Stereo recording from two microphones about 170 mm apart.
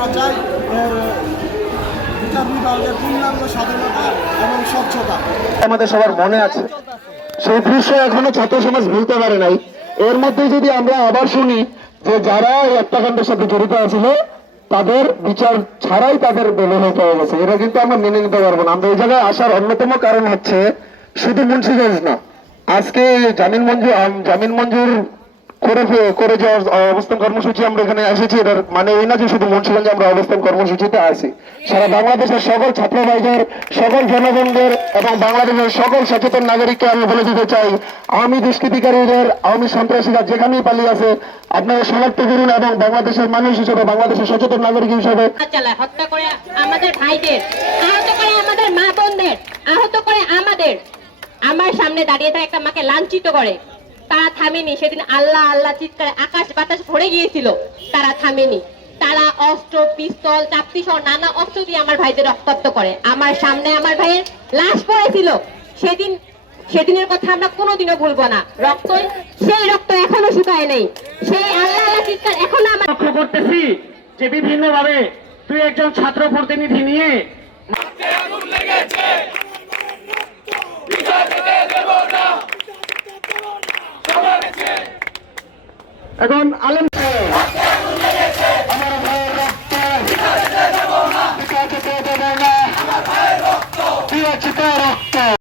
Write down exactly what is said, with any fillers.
চাই এর বিচার বিভাগের পূর্ণাঙ্গ স্বাধীনতা এবং স্বচ্ছতা। আমাদের সবার মনে আছে সেই দৃশ্য এখনো ছাত্র সমাজ ভুলতে পারে নাই। এর মধ্যে যদি আমরা আবার শুনি যে যারা এই হত্যাকাণ্ডের সাথে জড়িত ছিল তাদের বিচার ছাড়াই তাদের বেলুন পাওয়া গেছে, এটা কিন্তু আমরা মেনে নিতে পারবো না। আমরা এই জায়গায় আসার অন্যতম কারণ হচ্ছে শুধু মুন্সিগঞ্জ না, আজকে জামিন মঞ্জুর জামিন মঞ্জুর করে করে যে অবস্থান কর্মসূচি আমরা এখানে এসেছি, এটার মানে এই না যে শুধু মুন্সিগঞ্জে আমরা অবস্থান কর্মসূচিতে আছি। সারা বাংলাদেশের সকল ছাত্র ভাইদের, সকল জনগণদের এবং বাংলাদেশের সকল সচেতন নাগরিককে আমি বলে দিতে চাই, আওয়ামী দুষ্কৃতিকারীদের, আওয়ামী সন্ত্রাসীরা যেখানেই পালিয়ে আছে আপনারা শনাক্ত করুন এবং বাংলাদেশের মানুষ হিসেবে, বাংলাদেশের সচেতন নাগরিক হিসেবে হত্যা করে আমাদের ভাইদের, আহত করে আমাদের মা বোনদের, আহত করে আমাদের, আমার সামনে দাঁড়িয়ে থাকে একটা মাকে লাঞ্ছিত করে, তারা থামেনি। সেদিন আল্লাহ আল্লাহ চিৎকারে আকাশ বাতাস ভরে গিয়েছিল, তারা থামেনি। তারা অস্ত্র, পিস্তল, চাপতি সহ নানা অস্ত্র দিয়ে আমার ভাইদের রক্তাক্ত করে। আমার সামনে আমার ভাইয়ের লাশ পড়েছিল, সেদিন সেদিনের কথা আমরা কোনোদিনও ভুলবো না। রক্ত, সেই রক্ত এখনো শুকায় নেই, সেই আল্লাহ আল্লাহ চিৎকার এখনো আমরা লক্ষ্য করতেছি যে বিভিন্ন ভাবে তুই একজন ছাত্র প্রতিনিধি নিয়ে এখন আলেম আমার ভাইয়ের রক্ত বিকাশিত দেব না, বিরচিত রক্ত।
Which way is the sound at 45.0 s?
40° right (ahead or behind).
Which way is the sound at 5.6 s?
Centre (ahead or behind).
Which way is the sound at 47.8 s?
35° right (ahead or behind).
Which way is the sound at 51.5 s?
40° right (ahead or behind).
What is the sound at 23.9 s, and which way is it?
Speech, 5° left (ahead or behind).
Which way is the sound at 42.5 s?
20° right (ahead or behind).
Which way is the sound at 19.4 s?
5° left (ahead or behind).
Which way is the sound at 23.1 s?
10° left (ahead or behind).